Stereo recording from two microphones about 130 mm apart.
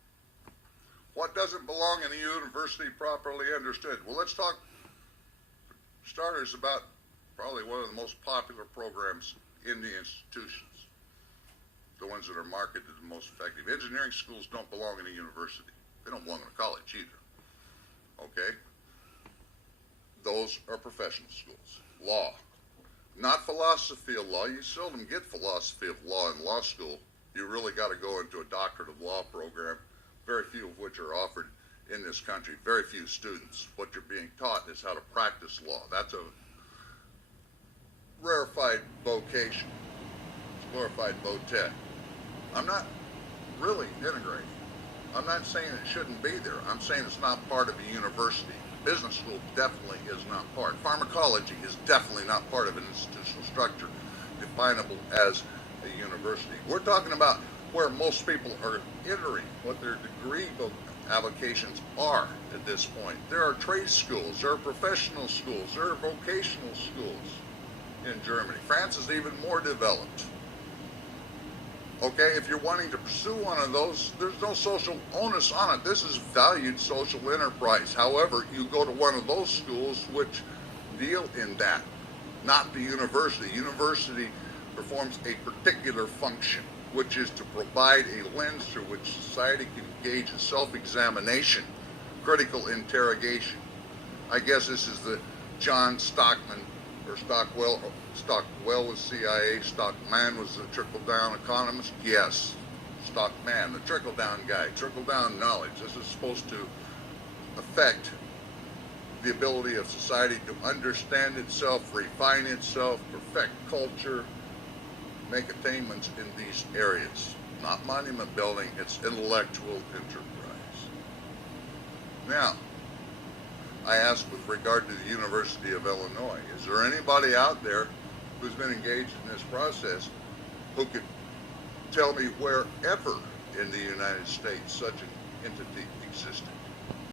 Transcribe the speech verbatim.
What doesn't belong in a university properly understood? Well, let's talk, for starters, about probably one of the most popular programs in the institutions, the ones that are marketed the most effective. Engineering schools don't belong in a university. They don't belong in a college either. Okay? Those are professional schools. Law. Not philosophy of law. You seldom get philosophy of law in law school. You really got to go into a doctorate of law program, very few of which are offered in this country. Very few students. What you're being taught is how to practice law. That's a rarefied vocation. It's a glorified vo-tech. I'm not really denigrating. I'm not saying it shouldn't be there. I'm saying it's not part of a university. Business school definitely is not part. Pharmacology is definitely not part of an institutional structure definable as a university. We're talking about where most people are entering, what their degree avocations are at this point. There are trade schools, there are professional schools, there are vocational schools in Germany. France is even more developed. Okay, if you're wanting to pursue one of those, there's no social onus on it. This is valued social enterprise. However, you go to one of those schools which deal in that, not the university. University performs a particular function, which is to provide a lens through which society can engage in self-examination, critical interrogation. I guess this is the John Stockman or Stockwell. Stockwell was C I A, Stockman was the trickle-down economist. Yes, Stockman, the trickle-down guy, trickle-down knowledge. This is supposed to affect the ability of society to understand itself, refine itself, perfect culture, make attainments in these areas. Not monument building, it's intellectual enterprise. Now, I ask with regard to the University of Illinois, is there anybody out there who's been engaged in this process who could tell me wherever in the United States such an entity existed?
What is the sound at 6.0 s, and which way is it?
Speech, 15° left (ahead or behind).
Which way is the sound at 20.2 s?
15° left (ahead or behind).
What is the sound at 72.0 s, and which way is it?
Speech, 15° left (ahead or behind).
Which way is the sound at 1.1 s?
15° left (ahead or behind).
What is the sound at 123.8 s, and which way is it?
Speech, 15° left (ahead or behind).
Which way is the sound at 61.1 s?
15° left (ahead or behind).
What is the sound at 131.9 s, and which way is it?
Speech, 20° left (ahead or behind).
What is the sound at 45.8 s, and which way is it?
Speech, 15° left (ahead or behind).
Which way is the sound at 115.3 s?
15° left (ahead or behind).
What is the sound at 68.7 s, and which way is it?
Speech, 15° left (ahead or behind).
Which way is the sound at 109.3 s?
15° left (ahead or behind).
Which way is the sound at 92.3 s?
10° left (ahead or behind).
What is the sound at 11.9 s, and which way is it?
Speech, 15° left (ahead or behind).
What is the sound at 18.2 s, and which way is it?
Speech, 15° left (ahead or behind).